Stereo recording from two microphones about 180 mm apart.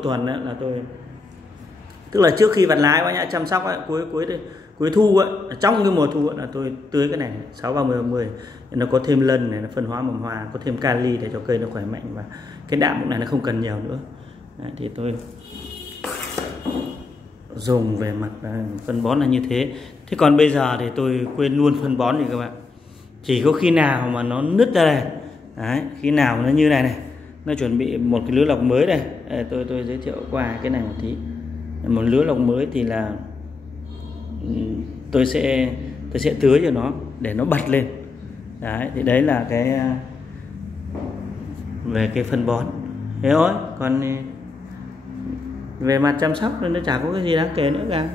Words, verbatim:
tuần nữa là tôi, tức là trước khi vặt lái bác nhã chăm sóc ấy, cuối cuối cuối thu ấy, trong cái mùa thu ấy, là tôi tưới cái này sáu ba mươi mười nó có thêm lân này, nó phân hóa mầm hoa, có thêm kali để cho cây nó khỏe mạnh, và cái đạm lúc này nó không cần nhiều nữa. Đấy, thì tôi dùng về mặt phân bón là như thế. Thế còn bây giờ thì tôi quên luôn phân bón thì các bạn, chỉ có khi nào mà nó nứt ra này, đấy, khi nào nó như này này, nó chuẩn bị một cái lứa lọc mới đây. Đây, tôi tôi giới thiệu qua cái này một tí. Một lứa lọc mới thì là tôi sẽ tôi sẽ tưới cho nó để nó bật lên. Đấy, thì đấy là cái về cái phân bón. Thế thôi, còn về mặt chăm sóc thì nó chả có cái gì đáng kể nữa cả.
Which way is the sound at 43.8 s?
15° right (ahead or behind).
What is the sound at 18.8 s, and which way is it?
A man's voice, centre (ahead or behind).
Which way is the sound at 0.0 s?
25° right (ahead or behind).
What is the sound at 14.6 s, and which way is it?
Speech, 35° right (ahead or behind).